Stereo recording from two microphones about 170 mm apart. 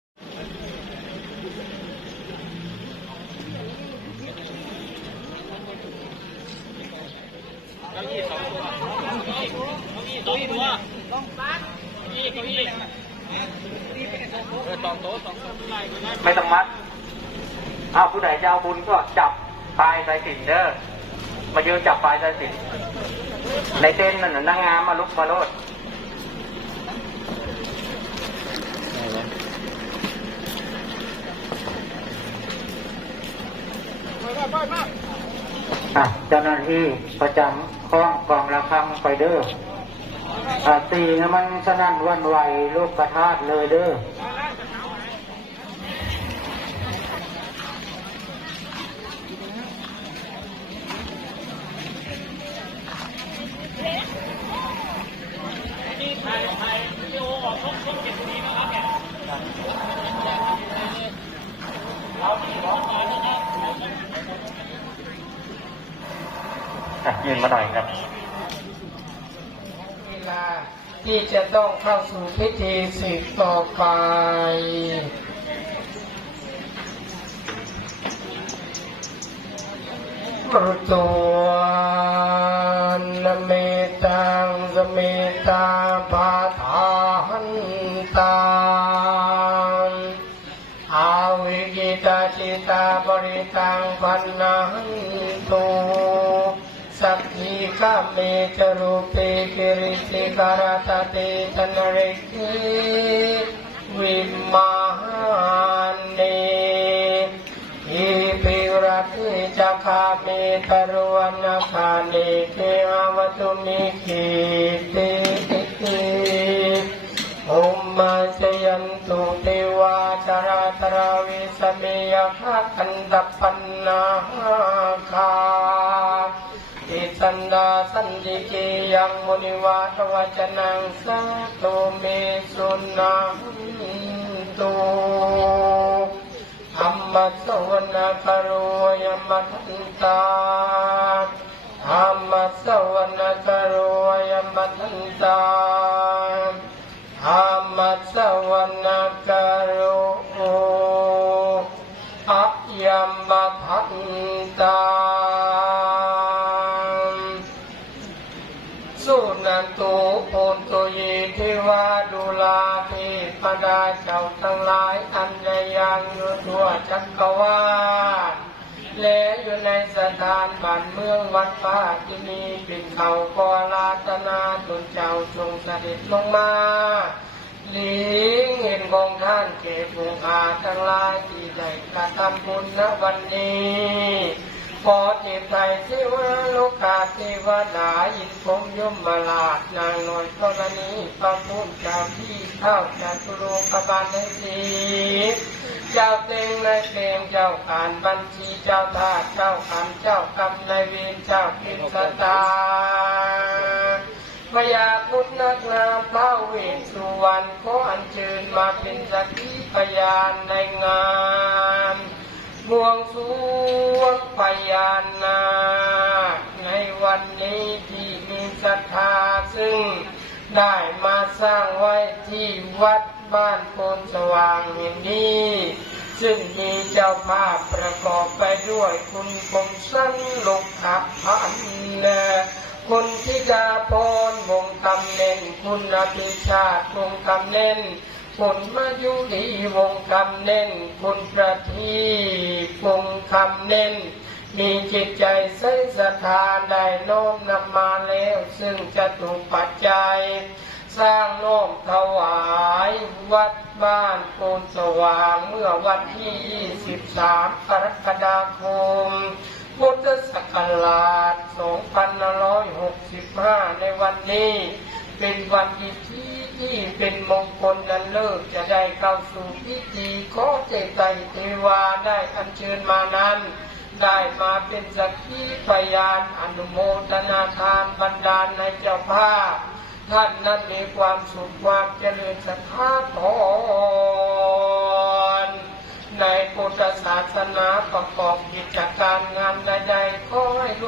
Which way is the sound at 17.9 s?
15° right (ahead or behind).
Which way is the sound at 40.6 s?
10° right (ahead or behind).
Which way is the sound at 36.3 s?
10° right (ahead or behind).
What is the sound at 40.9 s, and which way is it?
Speech, 20° right (ahead or behind).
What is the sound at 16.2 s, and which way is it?
A man's voice, 20° right (ahead or behind).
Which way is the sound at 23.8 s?
15° right (ahead or behind).